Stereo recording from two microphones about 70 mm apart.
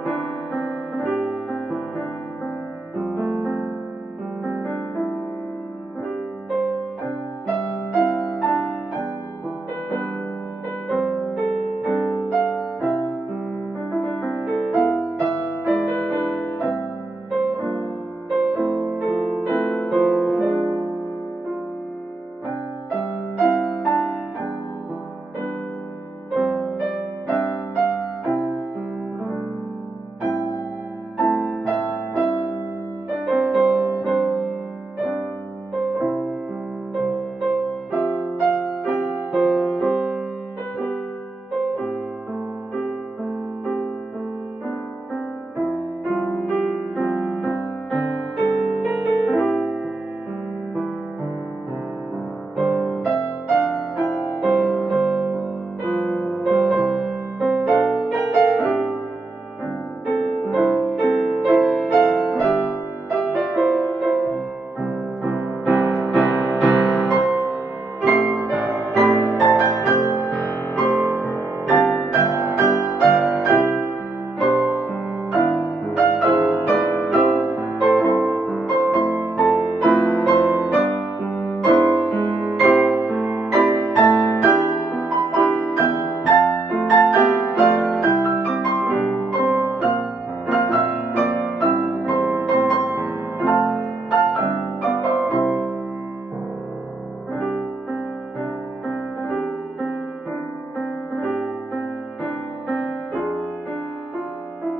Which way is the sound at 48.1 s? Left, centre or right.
Centre.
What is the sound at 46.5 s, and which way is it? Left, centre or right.
Music, centre.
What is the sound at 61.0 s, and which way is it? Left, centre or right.
Music, centre.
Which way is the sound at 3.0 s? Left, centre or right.
Centre.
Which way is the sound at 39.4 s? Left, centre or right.
Centre.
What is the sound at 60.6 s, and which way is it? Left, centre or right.
Music, centre.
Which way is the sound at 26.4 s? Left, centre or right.
Centre.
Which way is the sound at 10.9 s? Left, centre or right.
Centre.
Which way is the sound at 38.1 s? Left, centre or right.
Centre.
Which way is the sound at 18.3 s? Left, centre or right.
Centre.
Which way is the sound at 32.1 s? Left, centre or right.
Centre.